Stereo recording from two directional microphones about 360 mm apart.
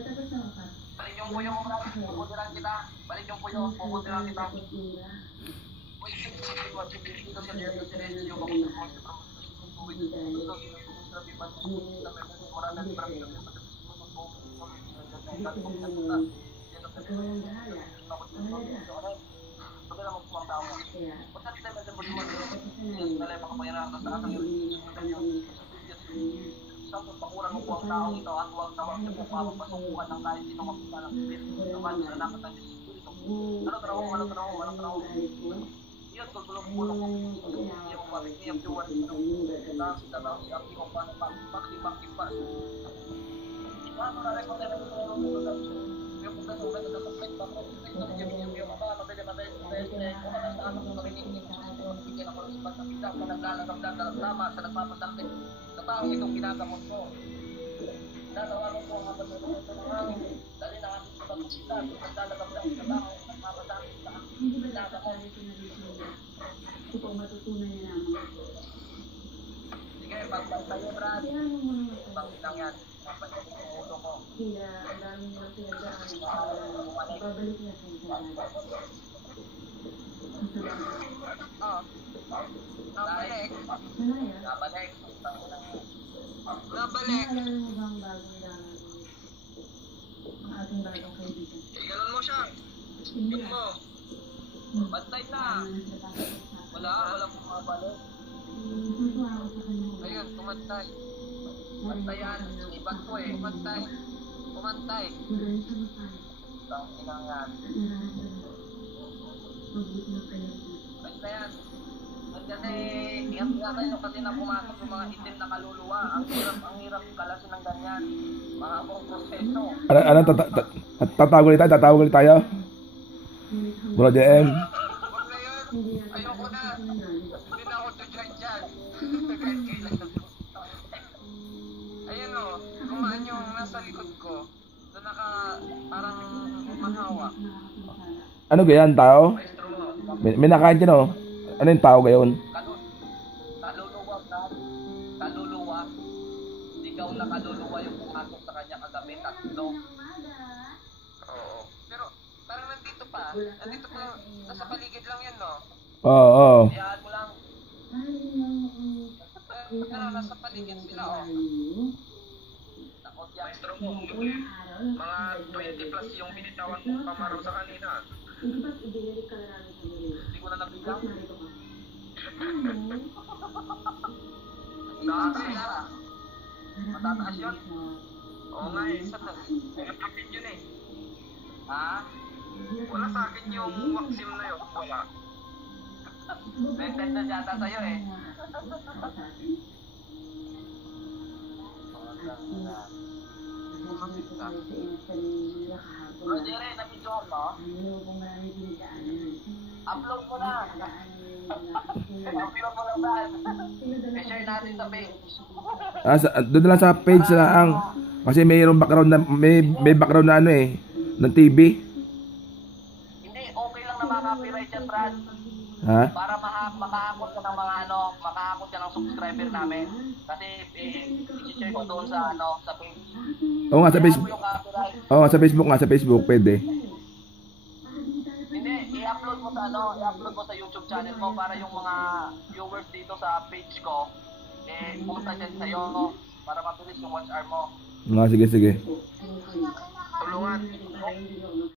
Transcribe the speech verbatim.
Balik yung puyo mo lang, pupuntiran kita. Balik yung puyo, pupuntiran kita. Wait, dito sa Diego Sereno yung ako ng mga tubig. Dito, sabi pa sa wala na di parang yung Sangkot pakuran mo po ang taong ito at huwag tawag niyo po pa mapasukuhan ng kahit sino makita ng bibig. Naman, nalakat ang Espiritu. Ano trabaho, ano trabaho, ano trabaho. Iyon, tulong-tulong mo. Iyon mo pabig niya ang tuwan. Tapos itabaw siya ang iyong pakipak-kipak. Ano na rin kung tayo na tulong mo. Yung kung tayo na nagkasapit pa mo. Yung yung yung mga mabili na tayo. Kung ano sa anak mo nakinig. Bigyan ako ng sipat sa pitang na naglalagam-dag na tama sa nagpapasakit. Sa taong itong ginagamot ko. Nanawalan ko ang kapatid ito ng hangin. Dali na ating sa pagkusitan. Naglalagam-dag sa taong nagpapasakit sa aking ginagamot. Ito po matutunan niya naman. Sige, pagbang tayo, Brad. Bangin lang yan. Kapatid ko ang ulo ko. Kaya, ang dami nila pinagdaan. Babalik na sa inyo. Oo. Nabalik. Nabalik. Nabalik. Naalala mo ba ang bagong langan? Ang ating bagong kaibigan. Ganun mo siya. Yun mo. Bantay na. Wala, wala pong mabalik. Ayun, kumantay. Bantayan. Ibat ko eh. Kumantay. Kumantay. Ang inang yan. Bantayan. Kasi ingat nga kayo kasi na pumasok yung mga itim na kaluluwa. Ang hirap, ang hirap kalasin ng ganyan. Mga akong proseso. Ano, ano, tatawag ulit tayo? Tatawag ulit tayo? Bro J M. Huwag na yun. Ayoko na. Hindi na ako to-join dyan. Ayun o, kumaan yung nasa likod ko. Doon naka, parang mahawak. Ano ganyan, tao? May, may nakain dyan o. Ano yung tao gayon? Kaluluwa ka. Kaluluwa. Ikaw na kaluluwa yung pumasok sa kanya kagabi. Tatlo. Oo. Pero parang nandito pa. Nandito pa. Nasa paligid lang yan, no? Oo, oo. Hayaan mo lang. Pero nasa paligid sila, oh. Takot yan. Maestro mo. Mga twenty plus yung binitawan kong kamaro sa kanina. Hindi ko na nabilang. Nakakaya. Matataas yun? Oo nga eh. Nagapapit yun eh. Ha? Wala sa akin yung Maxim na yun. Wala. Bentay na yata sa'yo eh. Bumapit ka. Roger eh, napidyohan mo? Upload mo na. Upload mo lang dahil. I-share natin sa page. Ah, sa, doon lang sa page na ang. Kasi mayroong background na, may, may background na ano eh. Ng T V. Hindi, okay lang na maka-copyright yan, Brad. Ha? Para makahakot ka ng mga ano, makahakot ka ng subscriber namin. Kasi i-share ko doon sa ano, sa page. Oo nga, sa Facebook. Oo nga, sa Facebook nga, sa Facebook, pwede. Hindi, i-upload mo sa ano, i-upload mo sa YouTube channel mo para yung mga viewers dito sa page ko, eh, pumunta dyan sa'yo, no? Para matulis yung watch hour mo. Nga, sige, sige. Tulungan.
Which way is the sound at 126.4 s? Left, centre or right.
Centre.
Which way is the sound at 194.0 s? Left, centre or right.
Centre.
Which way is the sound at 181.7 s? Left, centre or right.
Centre.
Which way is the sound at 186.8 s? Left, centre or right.
Centre.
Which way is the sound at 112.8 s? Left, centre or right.
Left.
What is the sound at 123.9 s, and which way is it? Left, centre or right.
A man's voice, centre.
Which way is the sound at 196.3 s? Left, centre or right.
Centre.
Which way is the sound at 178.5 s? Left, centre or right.
Centre.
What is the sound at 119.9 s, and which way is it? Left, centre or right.
A man's voice, centre.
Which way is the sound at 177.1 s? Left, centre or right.
Centre.